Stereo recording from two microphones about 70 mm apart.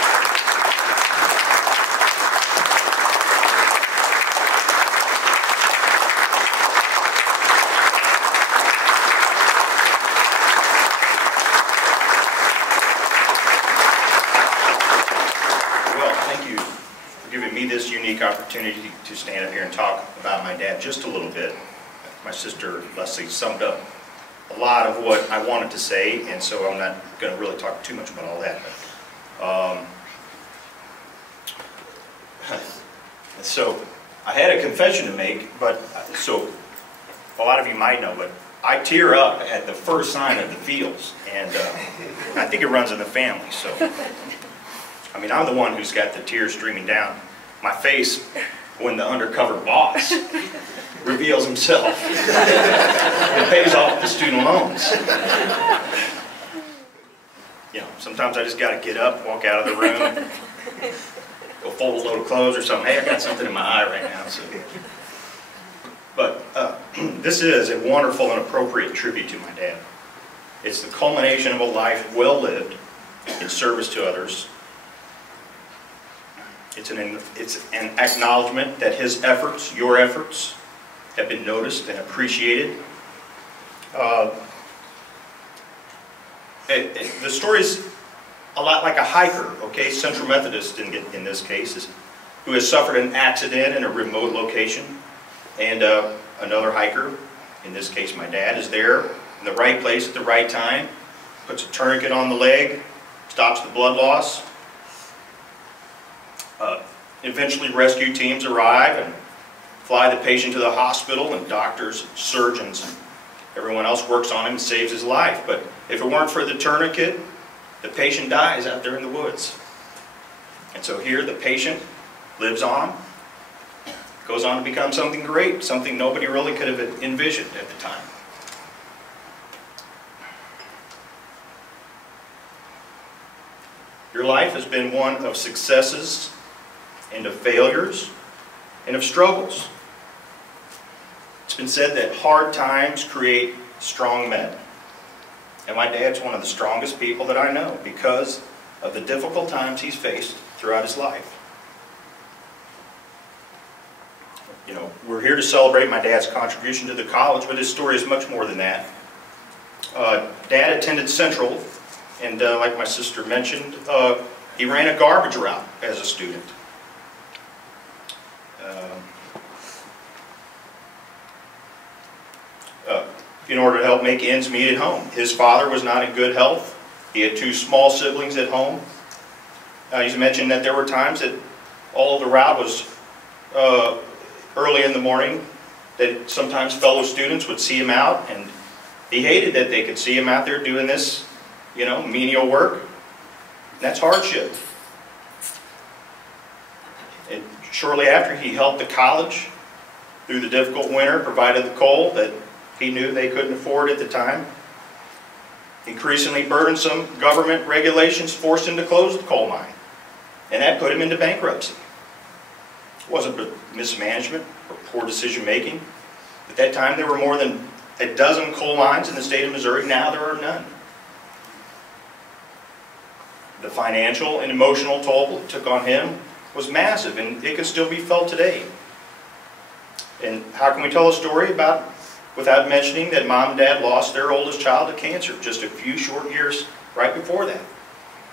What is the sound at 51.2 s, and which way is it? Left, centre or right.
A man's voice, centre.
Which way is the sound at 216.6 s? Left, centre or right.
Centre.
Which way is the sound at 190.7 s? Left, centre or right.
Centre.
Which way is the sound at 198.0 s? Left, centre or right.
Centre.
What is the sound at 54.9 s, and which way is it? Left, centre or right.
Speech, right.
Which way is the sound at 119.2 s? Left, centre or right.
Centre.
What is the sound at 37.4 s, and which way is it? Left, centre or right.
A man's voice, left.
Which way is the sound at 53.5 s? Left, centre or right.
Centre.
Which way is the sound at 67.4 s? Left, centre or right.
Centre.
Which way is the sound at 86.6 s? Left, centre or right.
Centre.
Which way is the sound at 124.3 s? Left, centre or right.
Centre.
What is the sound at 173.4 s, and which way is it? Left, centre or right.
A man's voice, centre.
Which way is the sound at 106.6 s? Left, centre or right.
Centre.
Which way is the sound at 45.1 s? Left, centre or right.
Centre.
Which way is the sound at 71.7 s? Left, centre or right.
Centre.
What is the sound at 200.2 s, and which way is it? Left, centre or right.
Speech, centre.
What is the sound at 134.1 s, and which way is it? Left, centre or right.
Speech, centre.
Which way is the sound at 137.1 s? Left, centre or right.
Centre.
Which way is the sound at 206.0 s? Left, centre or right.
Centre.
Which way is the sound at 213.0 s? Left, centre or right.
Centre.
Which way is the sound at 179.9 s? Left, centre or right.
Centre.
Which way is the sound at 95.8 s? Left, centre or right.
Centre.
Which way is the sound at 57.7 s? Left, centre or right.
Centre.